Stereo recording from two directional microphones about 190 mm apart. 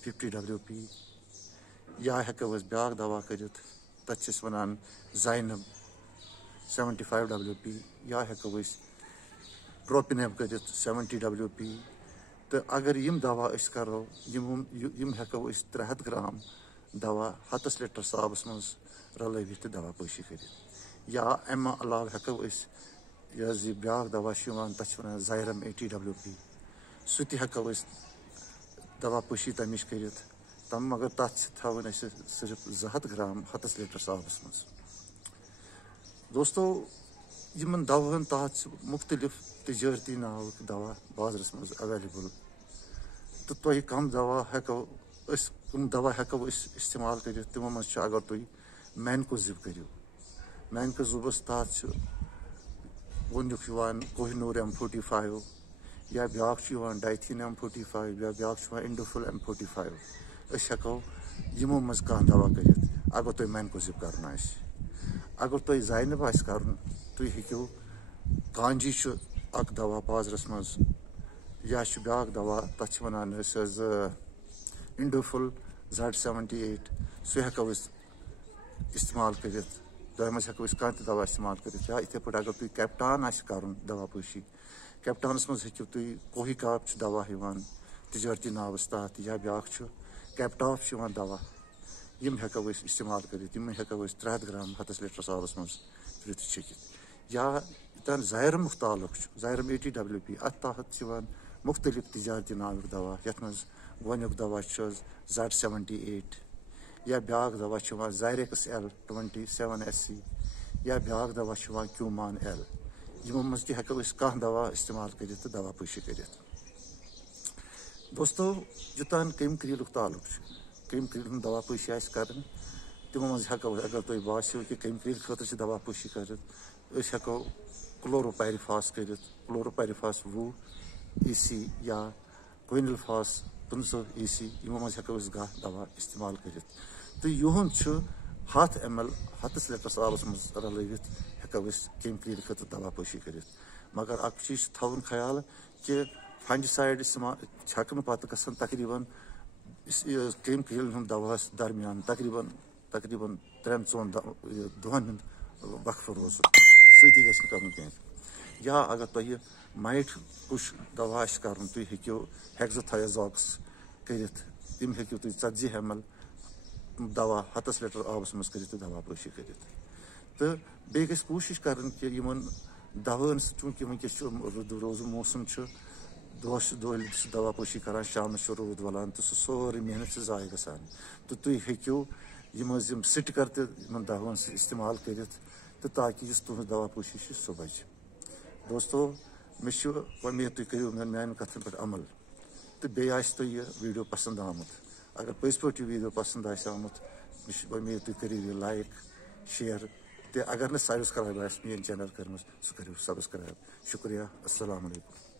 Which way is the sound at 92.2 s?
10° left (ahead or behind).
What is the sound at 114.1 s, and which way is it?
Speech, 5° left (ahead or behind).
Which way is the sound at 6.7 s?
10° left (ahead or behind).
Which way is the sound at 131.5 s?
15° left (ahead or behind).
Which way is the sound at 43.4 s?
10° left (ahead or behind).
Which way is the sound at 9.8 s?
10° left (ahead or behind).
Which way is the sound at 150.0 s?
5° left (ahead or behind).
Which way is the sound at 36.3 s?
5° left (ahead or behind).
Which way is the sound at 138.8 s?
10° left (ahead or behind).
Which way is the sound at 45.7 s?
5° left (ahead or behind).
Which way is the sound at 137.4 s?
5° left (ahead or behind).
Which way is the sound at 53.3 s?
5° left (ahead or behind).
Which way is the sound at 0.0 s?
10° left (ahead or behind).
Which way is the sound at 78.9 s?
Centre (ahead or behind).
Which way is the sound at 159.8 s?
5° left (ahead or behind).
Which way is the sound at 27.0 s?
5° left (ahead or behind).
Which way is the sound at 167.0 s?
10° left (ahead or behind).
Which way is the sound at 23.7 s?
10° left (ahead or behind).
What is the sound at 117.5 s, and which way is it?
A man's voice, 5° left (ahead or behind).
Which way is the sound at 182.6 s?
5° left (ahead or behind).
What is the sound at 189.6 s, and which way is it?
Speech, 5° left (ahead or behind).